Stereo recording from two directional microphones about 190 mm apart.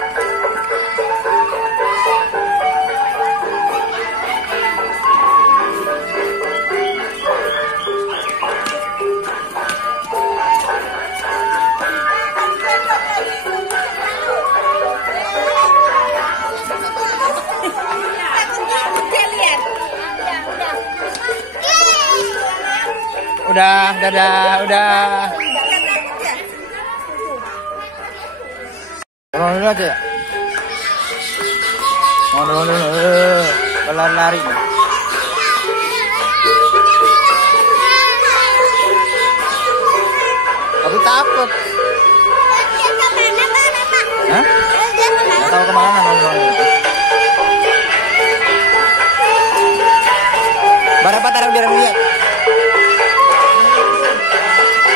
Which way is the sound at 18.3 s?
50° left (ahead or behind).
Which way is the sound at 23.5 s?
5° right (ahead or behind).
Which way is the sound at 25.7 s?
40° right (ahead or behind).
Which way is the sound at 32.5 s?
10° right (ahead or behind).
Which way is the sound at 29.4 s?
10° right (ahead or behind).